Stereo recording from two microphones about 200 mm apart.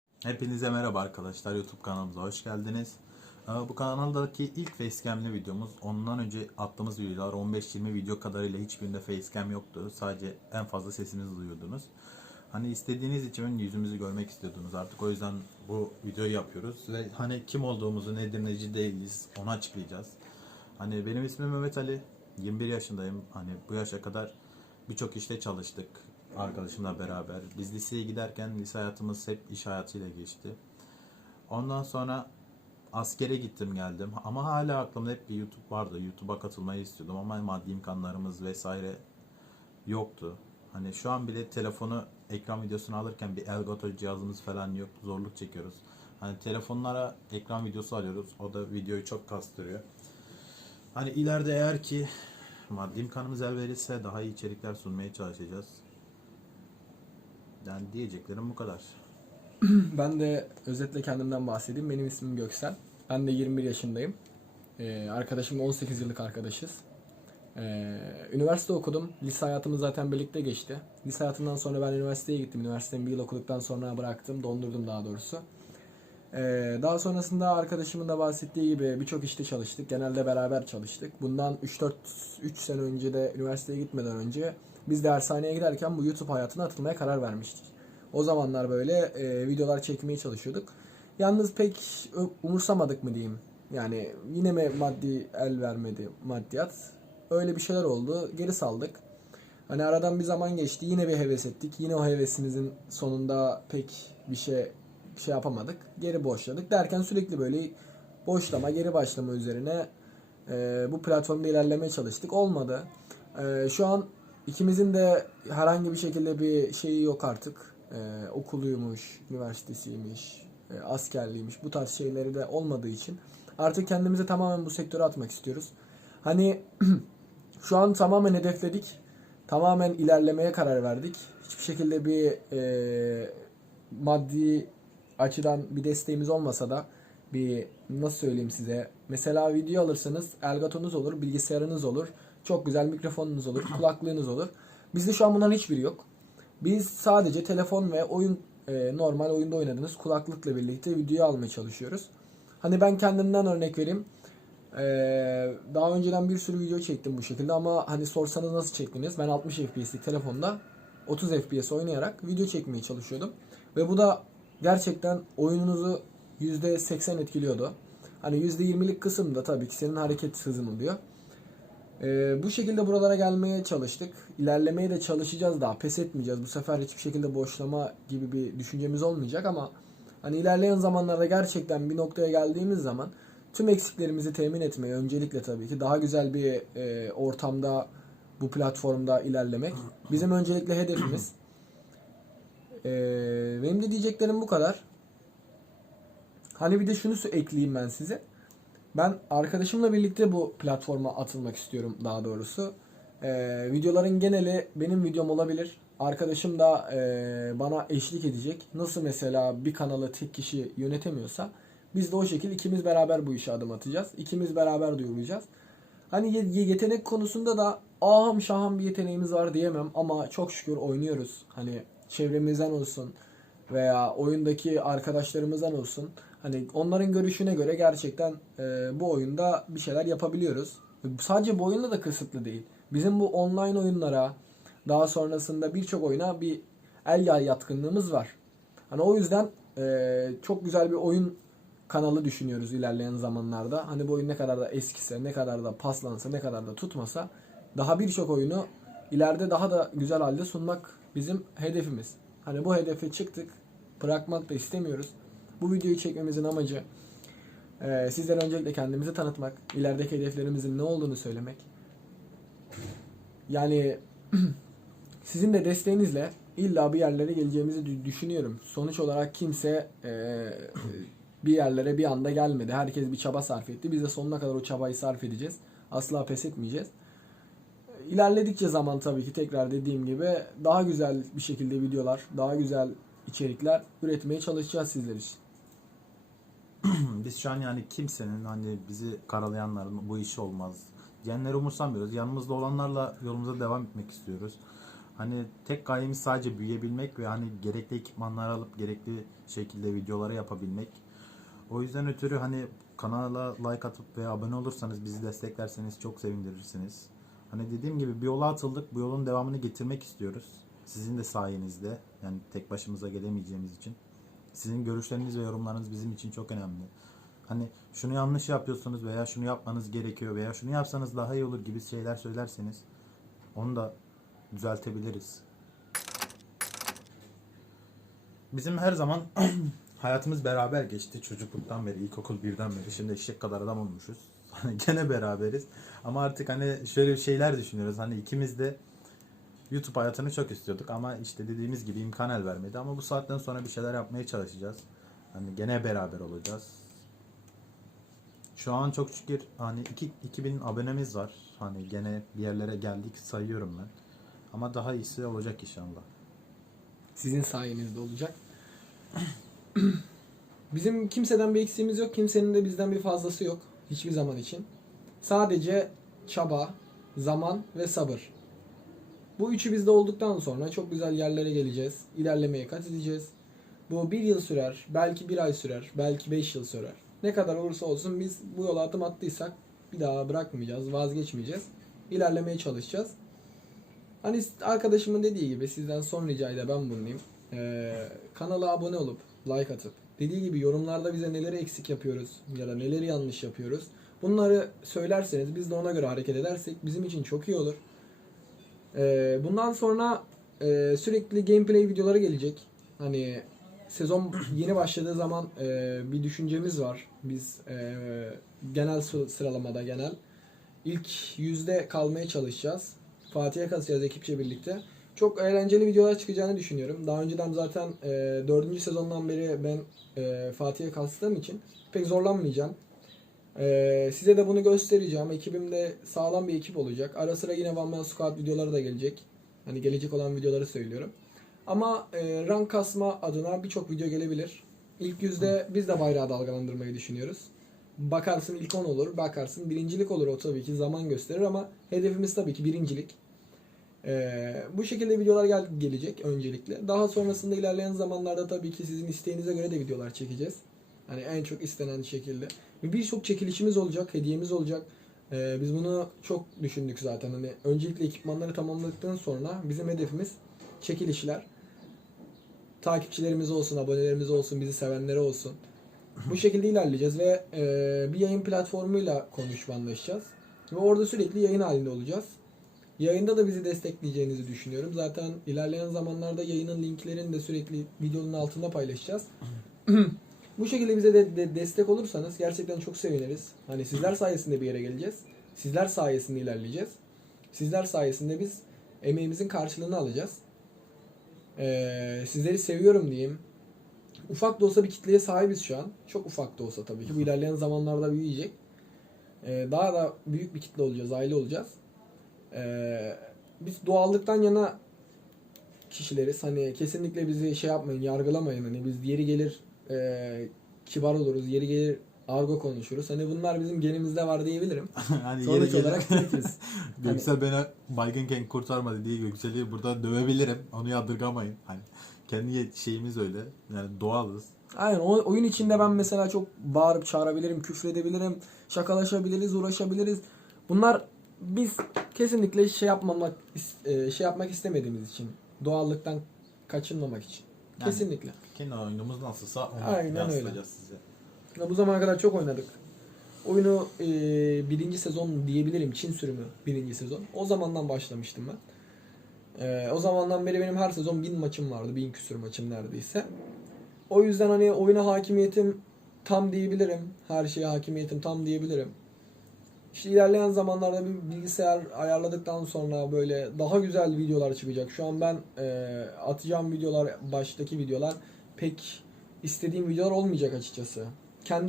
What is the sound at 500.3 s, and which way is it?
Speech, 5° right (ahead or behind).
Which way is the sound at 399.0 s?
5° right (ahead or behind).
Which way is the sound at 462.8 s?
5° right (ahead or behind).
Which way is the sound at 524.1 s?
15° left (ahead or behind).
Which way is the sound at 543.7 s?
5° right (ahead or behind).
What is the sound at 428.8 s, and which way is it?
Speech, 5° right (ahead or behind).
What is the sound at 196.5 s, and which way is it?
Speech, 10° right (ahead or behind).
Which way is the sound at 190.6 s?
15° right (ahead or behind).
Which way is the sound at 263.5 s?
10° right (ahead or behind).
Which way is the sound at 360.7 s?
5° right (ahead or behind).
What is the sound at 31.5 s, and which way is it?
Speech, 15° left (ahead or behind).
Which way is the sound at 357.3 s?
10° right (ahead or behind).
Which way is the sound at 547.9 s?
5° right (ahead or behind).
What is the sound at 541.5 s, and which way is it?
Speech, 5° right (ahead or behind).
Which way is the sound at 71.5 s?
10° right (ahead or behind).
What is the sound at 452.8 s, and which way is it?
Speech, 5° right (ahead or behind).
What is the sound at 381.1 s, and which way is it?
A man's voice, 5° right (ahead or behind).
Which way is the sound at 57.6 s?
20° left (ahead or behind).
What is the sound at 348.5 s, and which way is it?
Speech, 20° left (ahead or behind).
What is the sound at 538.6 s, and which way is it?
Speech, 20° left (ahead or behind).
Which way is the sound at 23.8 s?
15° left (ahead or behind).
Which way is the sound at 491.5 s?
5° right (ahead or behind).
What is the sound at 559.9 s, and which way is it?
Speech, 5° right (ahead or behind).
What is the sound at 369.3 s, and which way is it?
Speech, 5° right (ahead or behind).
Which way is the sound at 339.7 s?
15° left (ahead or behind).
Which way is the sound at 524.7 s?
10° right (ahead or behind).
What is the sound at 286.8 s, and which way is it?
Speech, 15° left (ahead or behind).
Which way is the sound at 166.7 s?
10° right (ahead or behind).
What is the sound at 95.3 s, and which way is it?
A man's voice, 10° right (ahead or behind).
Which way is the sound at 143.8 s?
10° right (ahead or behind).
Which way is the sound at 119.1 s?
15° right (ahead or behind).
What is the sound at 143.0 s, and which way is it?
Speech, 10° right (ahead or behind).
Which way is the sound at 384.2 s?
5° right (ahead or behind).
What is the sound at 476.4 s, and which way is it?
Speech, 5° right (ahead or behind).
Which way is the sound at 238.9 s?
10° right (ahead or behind).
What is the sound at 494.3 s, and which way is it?
Speech, 5° right (ahead or behind).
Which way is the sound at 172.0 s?
20° right (ahead or behind).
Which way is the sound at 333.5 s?
15° left (ahead or behind).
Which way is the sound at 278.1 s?
10° right (ahead or behind).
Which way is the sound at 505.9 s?
5° right (ahead or behind).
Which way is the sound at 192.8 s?
20° right (ahead or behind).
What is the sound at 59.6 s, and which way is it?
Speech, 10° right (ahead or behind).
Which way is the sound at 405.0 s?
5° right (ahead or behind).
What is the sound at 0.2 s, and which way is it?
Speech, 15° left (ahead or behind).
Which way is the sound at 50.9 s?
20° left (ahead or behind).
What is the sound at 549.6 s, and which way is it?
Speech, 5° right (ahead or behind).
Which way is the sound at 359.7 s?
5° right (ahead or behind).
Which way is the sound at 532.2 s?
5° right (ahead or behind).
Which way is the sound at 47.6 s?
20° left (ahead or behind).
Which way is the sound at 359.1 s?
20° left (ahead or behind).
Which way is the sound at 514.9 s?
20° left (ahead or behind).